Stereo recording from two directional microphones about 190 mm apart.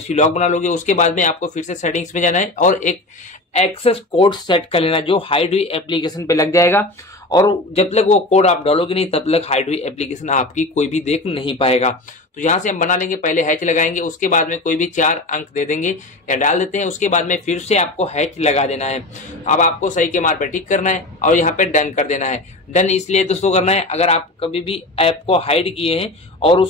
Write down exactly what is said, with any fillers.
Lock बना लोगे उसके बाद में आपको फिर से सेटिंग्स में जाना है और एक एक्सेस कोड सेट कर लेना जो हाइड हुई एप्लीकेशन पे लग जाएगा। और जब तक वो कोड आप डालोगे नहीं तब तक हाइड हुई एप्लीकेशन आपकी कोई भी देख नहीं पाएगा। तो यहाँ से हम बना लेंगे, पहले हैच लगाएंगे, उसके बाद में कोई भी चार अंक दे देंगे या डाल देते हैं, उसके बाद में फिर से आपको हैच लगा देना है। अब आपको सही के मार्क पे टिक करना है और यहाँ पे डन कर देना है। डन इसलिए दोस्तों करना है, अगर आप कभी भी ऐप को हाइड किए हैं और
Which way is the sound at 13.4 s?
40° left (ahead or behind).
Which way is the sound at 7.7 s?
35° left (ahead or behind).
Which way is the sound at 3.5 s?
30° left (ahead or behind).